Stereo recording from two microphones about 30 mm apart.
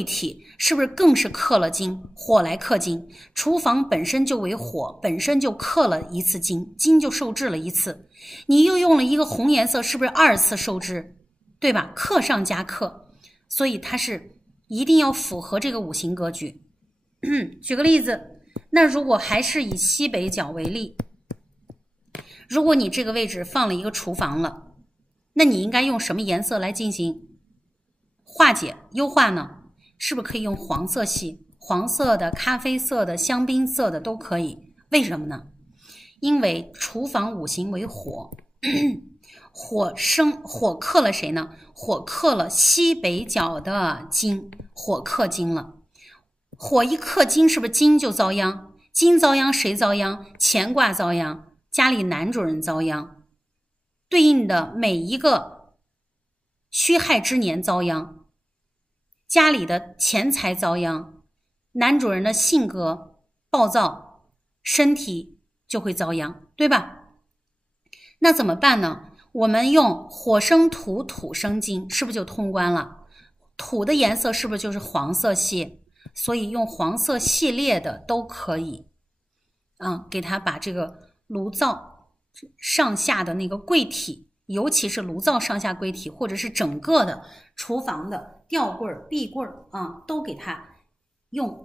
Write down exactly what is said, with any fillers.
体是不是更是克了金？火来克金，厨房本身就为火，本身就克了一次金，金就受制了一次。你又用了一个红颜色，是不是二次受制？对吧？克上加克，所以它是一定要符合这个五行格局。举个例子，那如果还是以西北角为例，如果你这个位置放了一个厨房了，那你应该用什么颜色来进行化解优化呢？是不是可以用黄色系？黄色的、咖啡色的、香槟色的都可以。为什么呢？因为厨房五行为火，火生火克了谁呢？火克了西北角的金，火克金了。火一克金，是不是金就遭殃？金遭殃谁遭殃？乾卦遭殃，家里男主人遭殃，对应的每一个戌亥之年遭殃，家里的钱财遭殃，男主人的性格暴躁，身体就会遭殃，对吧？那怎么办呢？我们用火生土，土生金，是不是就通关了？土的颜色是不是就是黄色系？所以用黄色系列的都可以啊，给它把这个炉灶上下的那个柜体，尤其是炉灶上下柜体，或者是整个的厨房的吊柜、壁柜啊，都给它用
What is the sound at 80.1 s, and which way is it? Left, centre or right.
A woman's voice, centre.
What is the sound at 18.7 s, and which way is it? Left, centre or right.
A woman's voice, right.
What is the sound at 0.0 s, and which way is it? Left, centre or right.
A woman's voice, centre.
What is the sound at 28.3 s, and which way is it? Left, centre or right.
A woman's voice, centre.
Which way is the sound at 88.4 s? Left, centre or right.
Centre.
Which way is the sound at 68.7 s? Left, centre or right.
Centre.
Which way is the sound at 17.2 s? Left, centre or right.
Right.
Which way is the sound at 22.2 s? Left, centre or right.
Centre.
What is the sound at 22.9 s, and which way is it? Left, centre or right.
A woman's voice, centre.